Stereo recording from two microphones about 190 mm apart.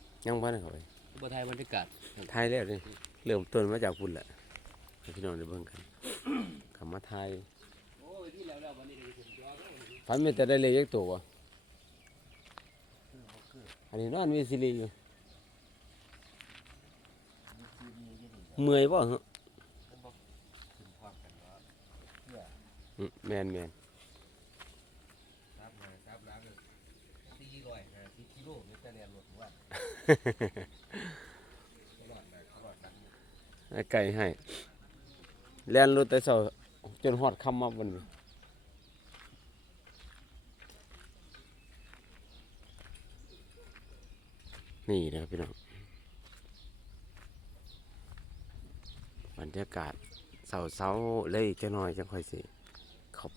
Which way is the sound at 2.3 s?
10° left (ahead or behind).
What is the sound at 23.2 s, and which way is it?
Speech, 5° right (ahead or behind).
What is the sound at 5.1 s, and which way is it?
Speech, 5° left (ahead or behind).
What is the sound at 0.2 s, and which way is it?
Speech, 20° left (ahead or behind).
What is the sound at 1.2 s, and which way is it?
Speech, 40° right (ahead or behind).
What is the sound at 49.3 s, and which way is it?
Speech, 5° right (ahead or behind).